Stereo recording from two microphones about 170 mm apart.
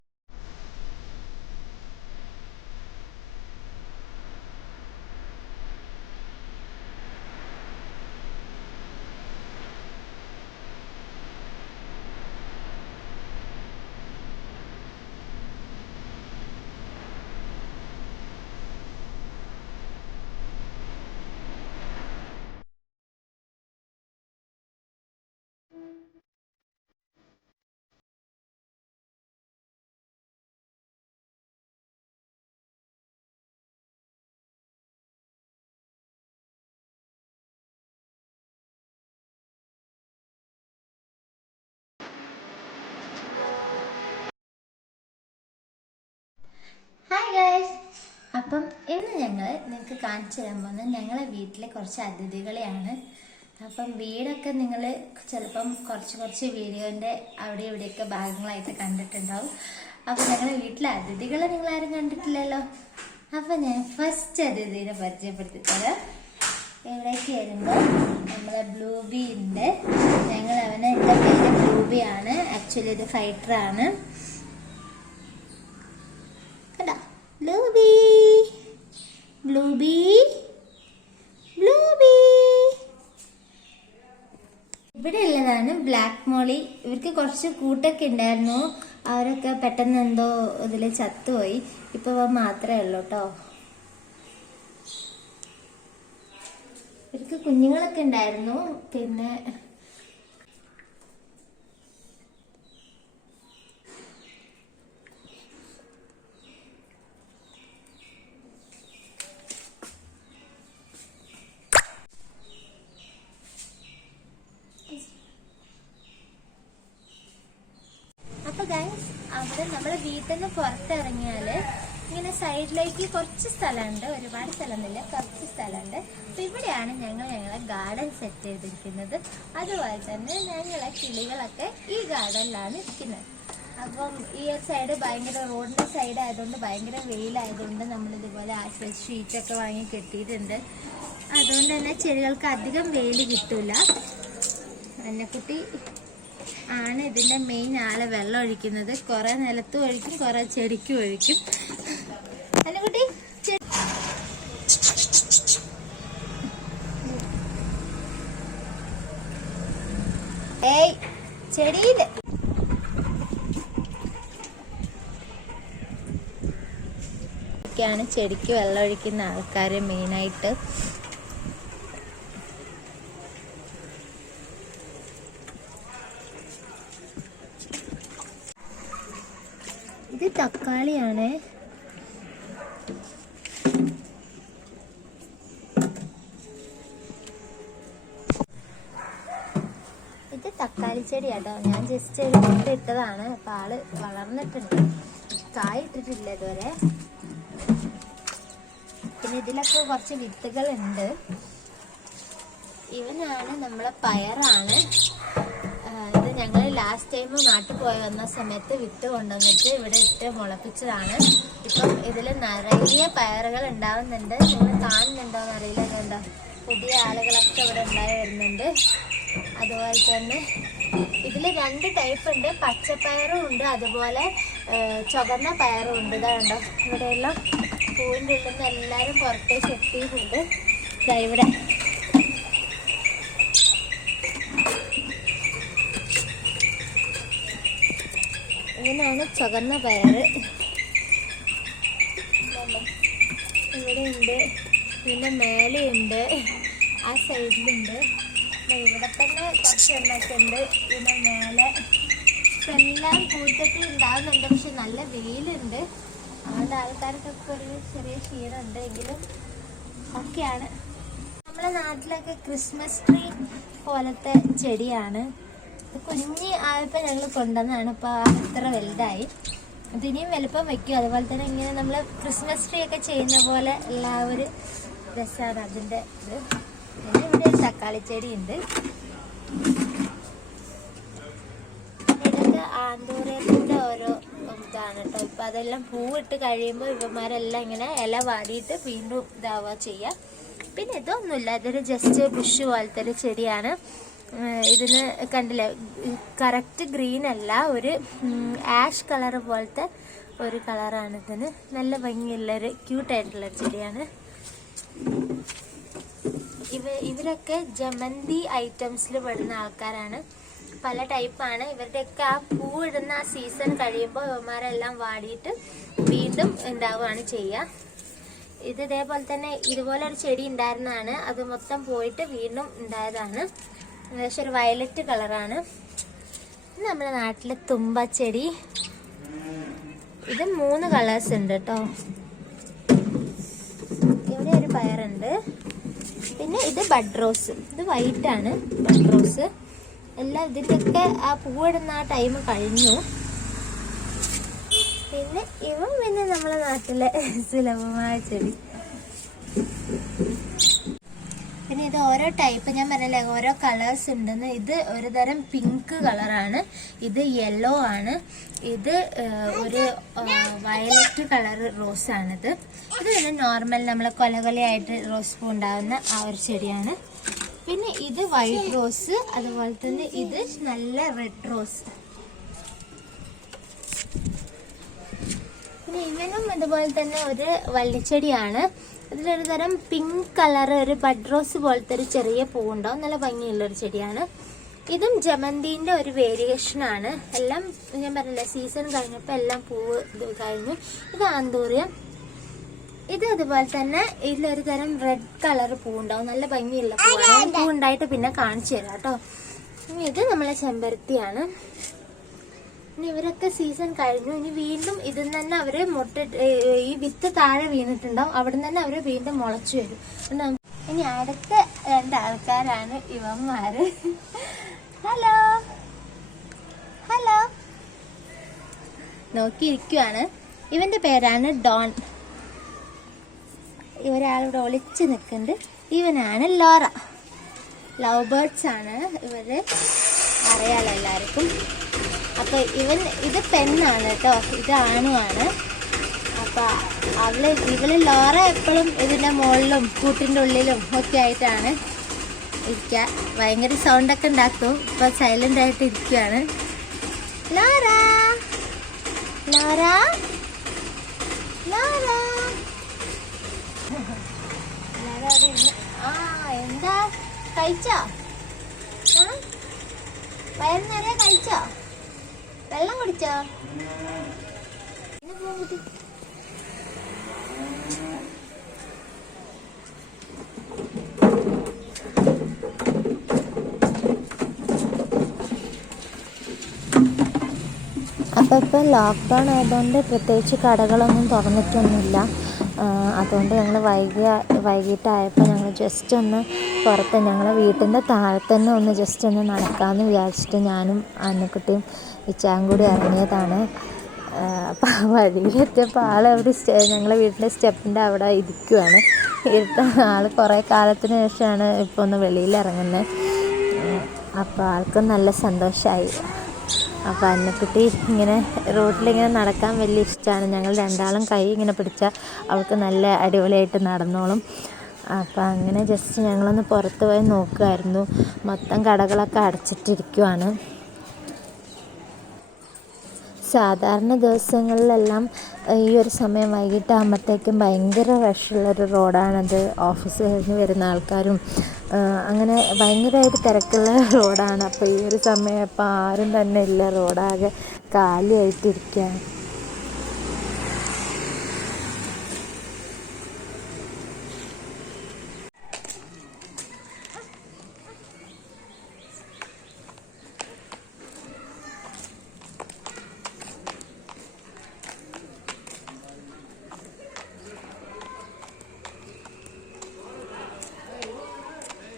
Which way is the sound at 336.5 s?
Centre (ahead or behind).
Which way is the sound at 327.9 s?
Centre (ahead or behind).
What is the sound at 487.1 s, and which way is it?
Speech, 10° left (ahead or behind).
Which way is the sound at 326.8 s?
Centre (ahead or behind).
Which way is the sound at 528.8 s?
Centre (ahead or behind).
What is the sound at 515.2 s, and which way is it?
Speech, 10° left (ahead or behind).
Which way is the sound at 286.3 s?
10° left (ahead or behind).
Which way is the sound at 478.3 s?
15° left (ahead or behind).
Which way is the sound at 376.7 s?
10° right (ahead or behind).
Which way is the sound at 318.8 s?
5° left (ahead or behind).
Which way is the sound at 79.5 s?
90° right.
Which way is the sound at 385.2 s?
10° right (ahead or behind).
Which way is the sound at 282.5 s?
10° left (ahead or behind).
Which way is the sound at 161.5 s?
55° right (ahead or behind).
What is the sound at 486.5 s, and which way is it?
Speech, 35° right (ahead or behind).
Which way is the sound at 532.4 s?
15° left (ahead or behind).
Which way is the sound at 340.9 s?
Centre (ahead or behind).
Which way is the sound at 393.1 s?
10° right (ahead or behind).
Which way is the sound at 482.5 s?
15° right (ahead or behind).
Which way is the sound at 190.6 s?
15° left (ahead or behind).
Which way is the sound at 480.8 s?
15° right (ahead or behind).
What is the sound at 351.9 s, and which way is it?
A woman's voice, 40° right (ahead or behind).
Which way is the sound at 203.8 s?
25° left (ahead or behind).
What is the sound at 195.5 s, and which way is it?
A woman's voice, 20° left (ahead or behind).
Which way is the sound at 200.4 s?
15° left (ahead or behind).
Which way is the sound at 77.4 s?
90° right.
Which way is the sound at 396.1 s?
50° right (ahead or behind).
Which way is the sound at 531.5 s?
15° left (ahead or behind).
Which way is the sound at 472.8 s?
15° right (ahead or behind).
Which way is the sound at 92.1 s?
20° left (ahead or behind).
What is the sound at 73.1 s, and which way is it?
A woman's voice, 80° right.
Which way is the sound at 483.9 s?
15° left (ahead or behind).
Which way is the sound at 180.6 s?
45° right (ahead or behind).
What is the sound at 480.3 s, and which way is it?
Speech, 10° left (ahead or behind).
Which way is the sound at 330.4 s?
Centre (ahead or behind).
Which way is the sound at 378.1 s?
Centre (ahead or behind).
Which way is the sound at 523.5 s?
20° left (ahead or behind).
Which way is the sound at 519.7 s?
15° left (ahead or behind).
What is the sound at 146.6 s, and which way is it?
A woman's voice, 70° right (ahead or behind).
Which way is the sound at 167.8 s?
30° right (ahead or behind).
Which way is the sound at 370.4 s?
60° right (ahead or behind).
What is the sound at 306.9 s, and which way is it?
A woman's voice, centre (ahead or behind).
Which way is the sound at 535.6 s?
Centre (ahead or behind).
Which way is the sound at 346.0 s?
15° left (ahead or behind).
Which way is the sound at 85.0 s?
55° left (ahead or behind).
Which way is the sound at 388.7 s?
10° right (ahead or behind).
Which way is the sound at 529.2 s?
10° left (ahead or behind).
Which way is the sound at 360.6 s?
80° right.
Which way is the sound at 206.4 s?
25° left (ahead or behind).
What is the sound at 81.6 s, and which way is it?
Child singing, 90° right.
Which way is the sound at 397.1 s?
10° right (ahead or behind).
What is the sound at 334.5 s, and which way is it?
Speech, 10° left (ahead or behind).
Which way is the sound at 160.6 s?
50° right (ahead or behind).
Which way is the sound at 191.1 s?
10° left (ahead or behind).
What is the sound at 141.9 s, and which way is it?
A woman's voice, 90° right.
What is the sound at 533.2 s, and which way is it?
Speech, 20° right (ahead or behind).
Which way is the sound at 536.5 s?
15° left (ahead or behind).